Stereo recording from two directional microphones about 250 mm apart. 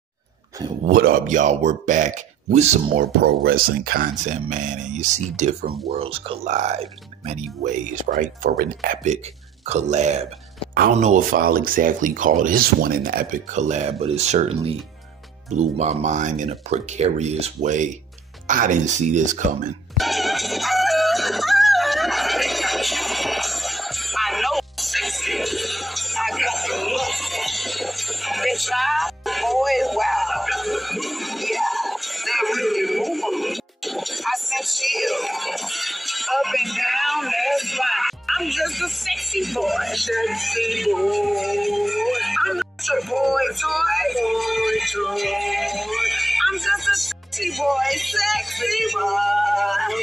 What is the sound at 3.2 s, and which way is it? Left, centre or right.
Speech, right.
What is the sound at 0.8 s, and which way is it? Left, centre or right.
Speech, right.